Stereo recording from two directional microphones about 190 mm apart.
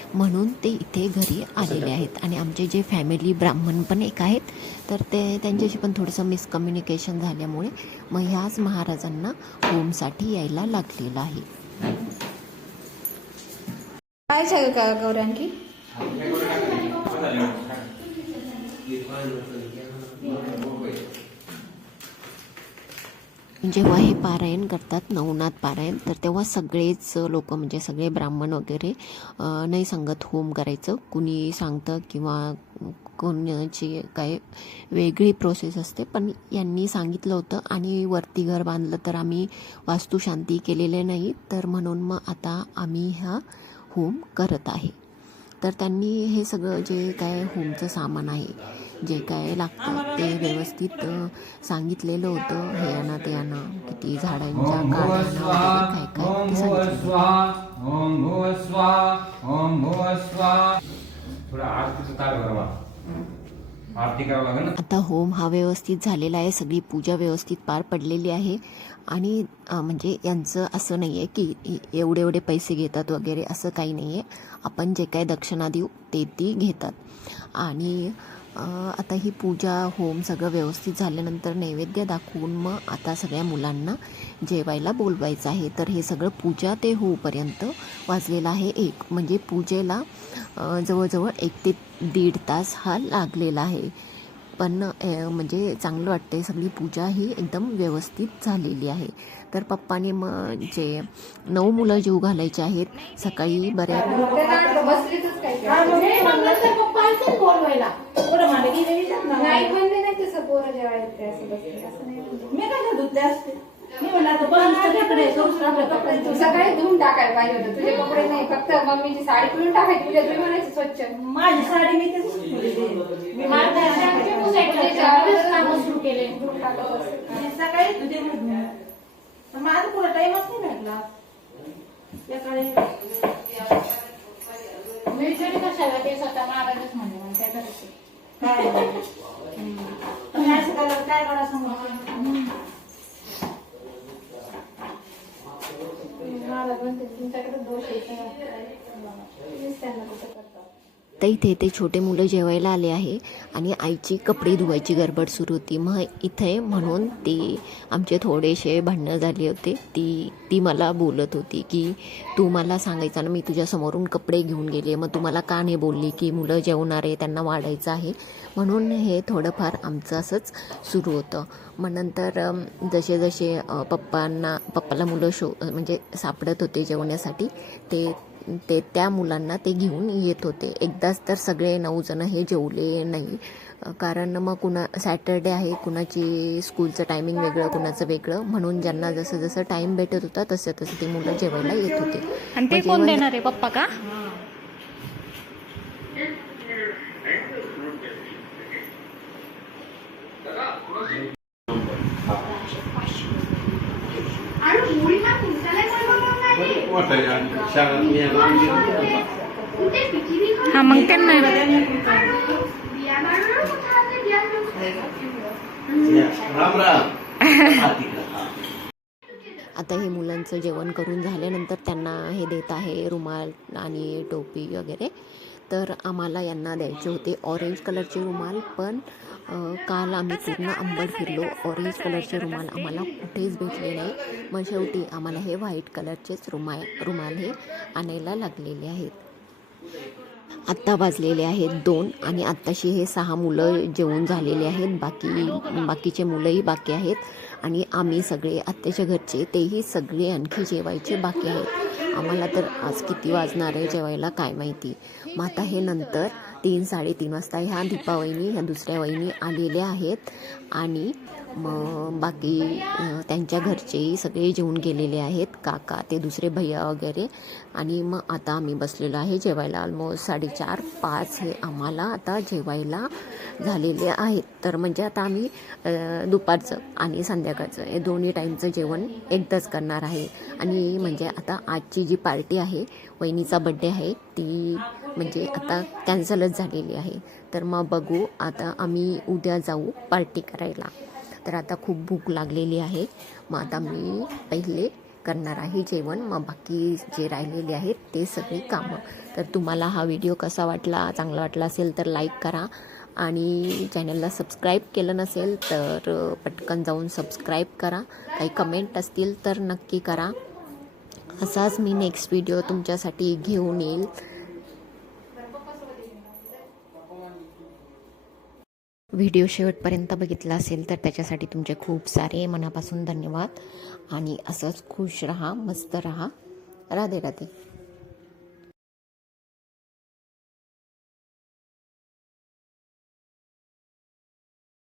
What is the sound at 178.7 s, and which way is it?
A woman's voice, 15° left (ahead or behind).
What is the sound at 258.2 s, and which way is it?
A woman's voice, 15° left (ahead or behind).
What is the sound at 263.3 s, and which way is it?
A woman's voice, 20° left (ahead or behind).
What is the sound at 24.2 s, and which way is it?
A woman's voice, 30° left (ahead or behind).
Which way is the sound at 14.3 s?
20° right (ahead or behind).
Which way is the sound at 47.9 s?
20° left (ahead or behind).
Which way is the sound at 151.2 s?
30° left (ahead or behind).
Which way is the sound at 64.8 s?
30° left (ahead or behind).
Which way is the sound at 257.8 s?
Centre (ahead or behind).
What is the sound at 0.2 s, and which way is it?
A woman's voice, 30° left (ahead or behind).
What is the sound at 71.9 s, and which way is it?
Speech, 15° left (ahead or behind).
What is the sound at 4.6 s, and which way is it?
A woman's voice, 25° left (ahead or behind).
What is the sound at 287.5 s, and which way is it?
A woman's voice, 15° left (ahead or behind).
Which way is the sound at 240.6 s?
25° left (ahead or behind).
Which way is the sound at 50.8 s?
15° left (ahead or behind).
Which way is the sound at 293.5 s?
15° left (ahead or behind).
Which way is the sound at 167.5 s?
20° left (ahead or behind).